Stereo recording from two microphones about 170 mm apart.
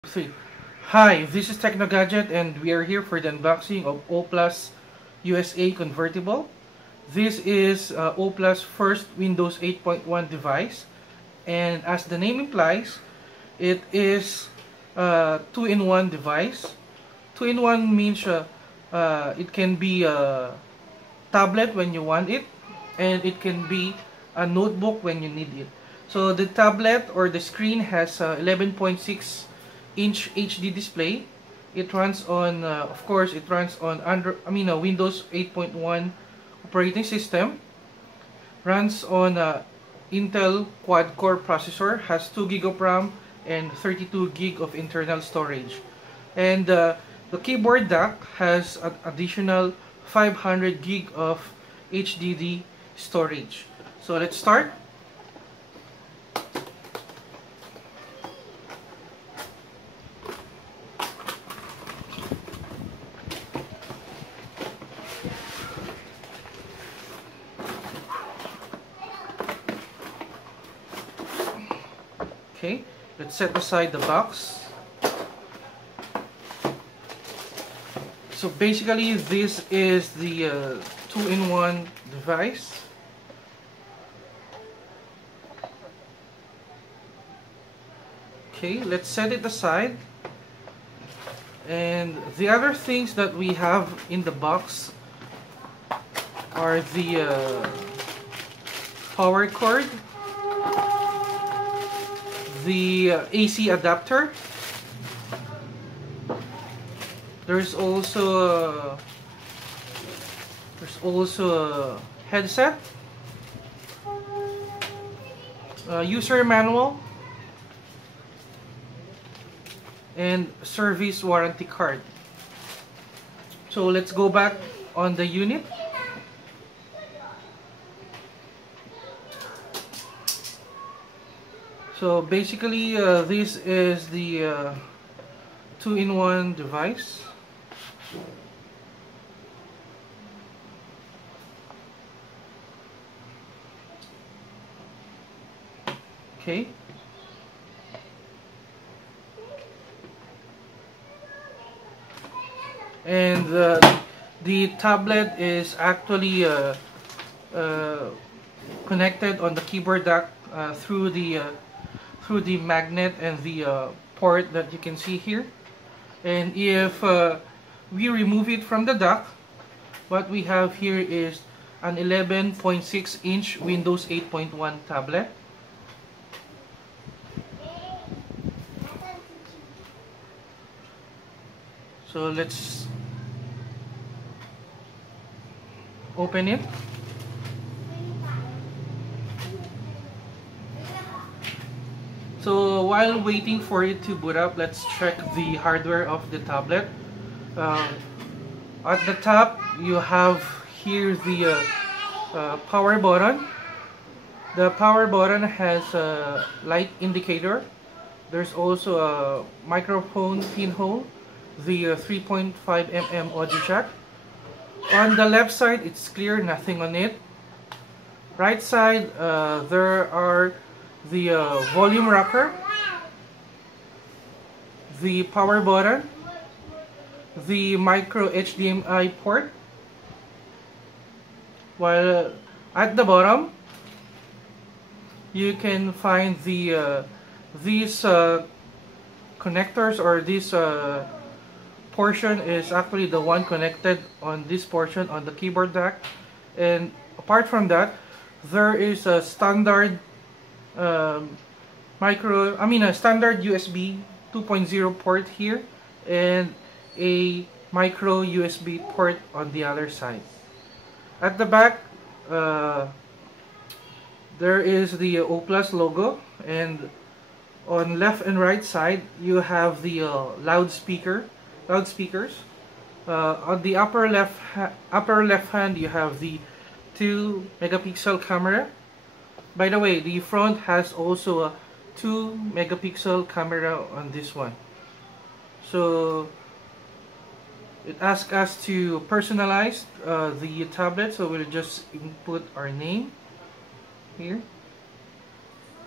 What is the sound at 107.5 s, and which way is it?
Speech, 5° right (ahead or behind).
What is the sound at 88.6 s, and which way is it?
Speech, 5° right (ahead or behind).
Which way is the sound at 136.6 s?
5° right (ahead or behind).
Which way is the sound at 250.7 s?
10° right (ahead or behind).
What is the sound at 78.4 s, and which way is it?
Speech, 5° right (ahead or behind).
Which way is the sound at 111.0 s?
5° right (ahead or behind).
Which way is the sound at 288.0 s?
10° right (ahead or behind).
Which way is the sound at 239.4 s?
10° right (ahead or behind).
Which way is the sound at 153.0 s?
10° right (ahead or behind).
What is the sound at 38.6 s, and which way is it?
Speech, 5° right (ahead or behind).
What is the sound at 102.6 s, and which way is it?
Speech, 5° right (ahead or behind).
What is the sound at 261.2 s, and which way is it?
Speech, 10° right (ahead or behind).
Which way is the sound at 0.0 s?
5° right (ahead or behind).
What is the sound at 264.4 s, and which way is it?
Speech, 10° right (ahead or behind).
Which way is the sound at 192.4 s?
Centre (ahead or behind).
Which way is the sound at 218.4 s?
10° right (ahead or behind).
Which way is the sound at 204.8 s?
15° right (ahead or behind).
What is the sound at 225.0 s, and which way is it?
Speech, 15° right (ahead or behind).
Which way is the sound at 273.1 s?
10° right (ahead or behind).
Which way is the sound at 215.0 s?
10° right (ahead or behind).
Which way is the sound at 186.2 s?
5° right (ahead or behind).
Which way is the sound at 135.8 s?
5° right (ahead or behind).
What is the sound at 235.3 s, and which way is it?
Speech, 10° right (ahead or behind).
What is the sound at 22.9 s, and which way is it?
Speech, 5° left (ahead or behind).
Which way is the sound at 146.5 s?
10° right (ahead or behind).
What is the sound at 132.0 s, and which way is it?
Speech, 10° right (ahead or behind).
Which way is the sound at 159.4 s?
5° right (ahead or behind).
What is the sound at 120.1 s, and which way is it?
Speech, 5° right (ahead or behind).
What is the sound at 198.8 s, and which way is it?
Speech, 5° right (ahead or behind).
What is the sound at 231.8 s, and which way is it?
Speech, 10° right (ahead or behind).